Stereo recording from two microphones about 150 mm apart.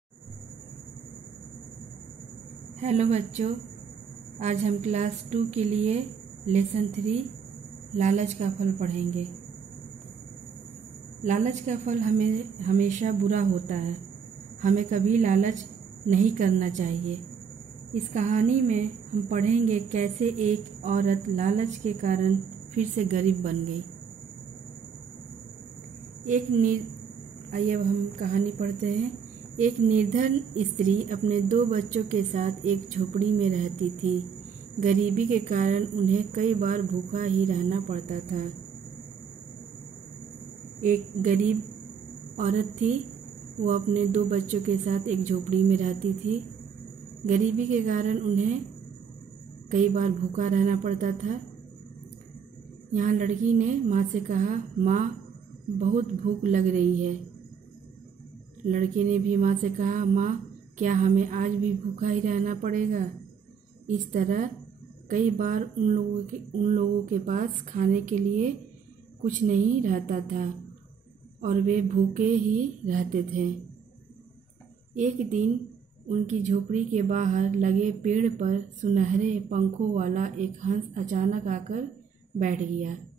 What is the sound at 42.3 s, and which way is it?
Speech, 55° right (ahead or behind).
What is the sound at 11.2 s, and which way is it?
A woman's voice, 55° right (ahead or behind).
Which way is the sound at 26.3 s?
60° right (ahead or behind).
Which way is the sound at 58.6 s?
55° right (ahead or behind).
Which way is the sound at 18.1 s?
55° right (ahead or behind).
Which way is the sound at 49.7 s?
55° right (ahead or behind).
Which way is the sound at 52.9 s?
55° right (ahead or behind).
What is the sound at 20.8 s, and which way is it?
A woman's voice, 55° right (ahead or behind).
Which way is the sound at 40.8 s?
60° right (ahead or behind).